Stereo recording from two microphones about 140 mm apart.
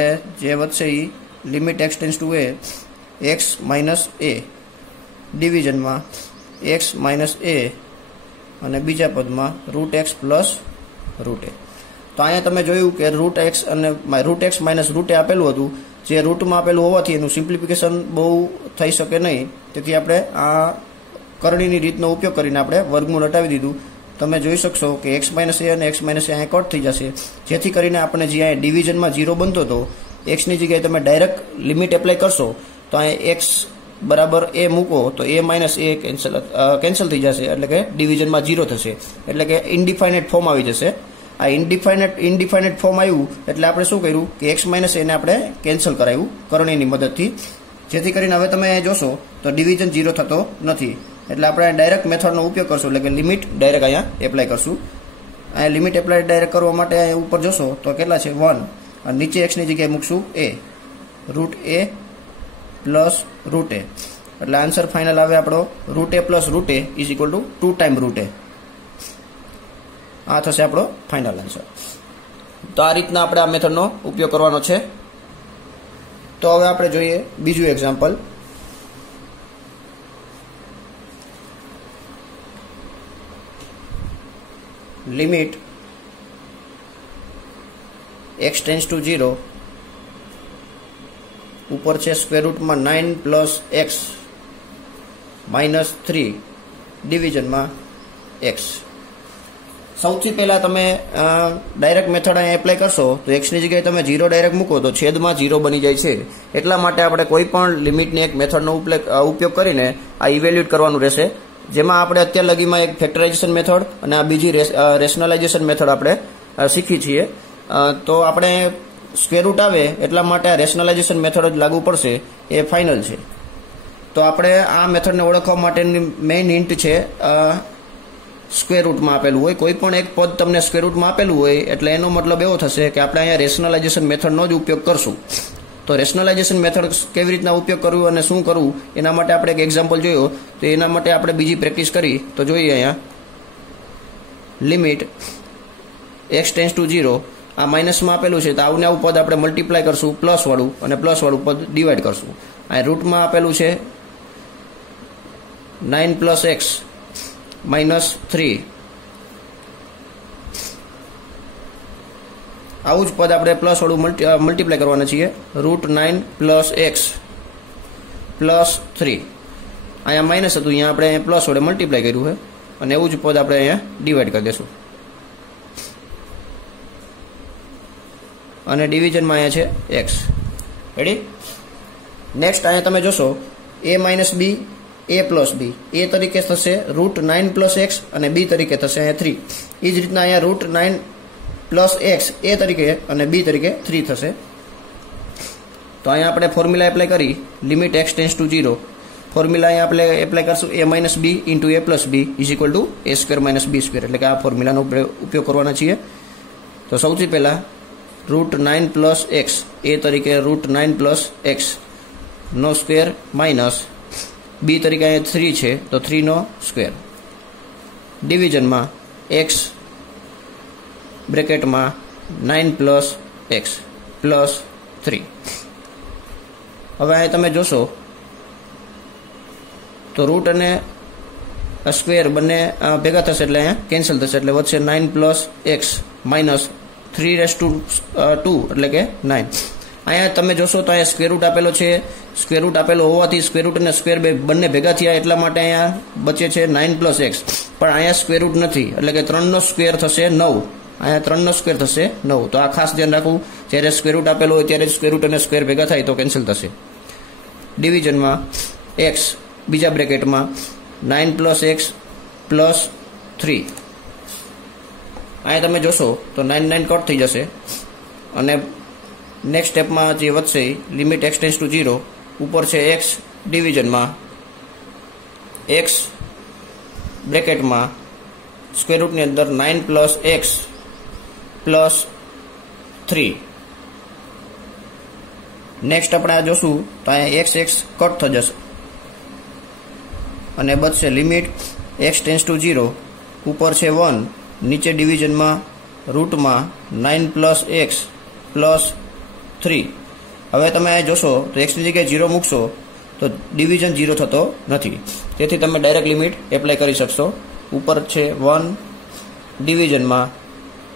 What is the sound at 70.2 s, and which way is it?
Speech, 70° left (ahead or behind).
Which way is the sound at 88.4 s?
70° left (ahead or behind).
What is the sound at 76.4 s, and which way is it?
Speech, 45° left (ahead or behind).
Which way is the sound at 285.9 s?
65° left (ahead or behind).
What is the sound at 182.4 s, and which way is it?
Speech, 25° left (ahead or behind).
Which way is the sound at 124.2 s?
90° left.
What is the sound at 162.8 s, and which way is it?
A man's voice, 90° left.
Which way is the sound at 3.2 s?
85° left.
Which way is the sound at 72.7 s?
40° left (ahead or behind).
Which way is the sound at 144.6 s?
90° left.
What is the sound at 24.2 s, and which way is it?
A man's voice, 70° left (ahead or behind).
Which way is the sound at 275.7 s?
65° left (ahead or behind).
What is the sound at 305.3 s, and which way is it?
Speech, 50° left (ahead or behind).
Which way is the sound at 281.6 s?
65° left (ahead or behind).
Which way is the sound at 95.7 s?
70° left (ahead or behind).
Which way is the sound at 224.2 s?
90° left.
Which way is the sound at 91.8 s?
75° left (ahead or behind).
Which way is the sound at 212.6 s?
90° left.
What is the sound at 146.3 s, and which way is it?
A man's voice, 90° left.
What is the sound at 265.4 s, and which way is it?
A man's voice, 70° left (ahead or behind).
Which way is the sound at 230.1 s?
90° left.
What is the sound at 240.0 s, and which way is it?
A man's voice, 90° left.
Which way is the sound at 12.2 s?
50° left (ahead or behind).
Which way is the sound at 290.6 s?
70° left (ahead or behind).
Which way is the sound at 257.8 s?
90° left.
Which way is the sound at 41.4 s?
65° left (ahead or behind).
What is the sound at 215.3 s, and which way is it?
Speech, 90° left.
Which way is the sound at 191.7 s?
90° left.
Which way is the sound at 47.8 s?
90° left.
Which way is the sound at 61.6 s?
80° left.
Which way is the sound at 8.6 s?
75° left (ahead or behind).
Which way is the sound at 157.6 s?
90° left.